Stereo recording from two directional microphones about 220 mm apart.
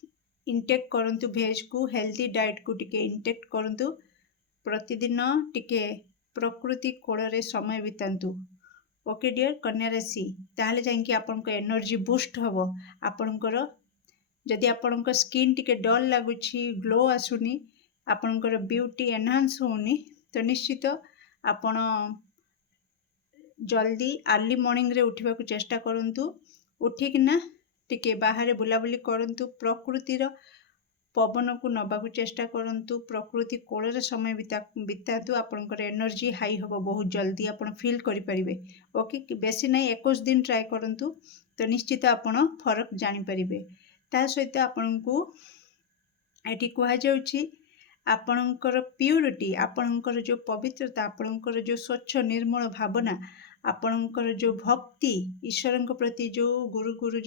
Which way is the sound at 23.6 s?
50° left (ahead or behind).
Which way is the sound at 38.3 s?
50° left (ahead or behind).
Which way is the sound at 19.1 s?
50° left (ahead or behind).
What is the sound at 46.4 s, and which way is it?
Speech, 50° left (ahead or behind).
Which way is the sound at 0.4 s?
50° left (ahead or behind).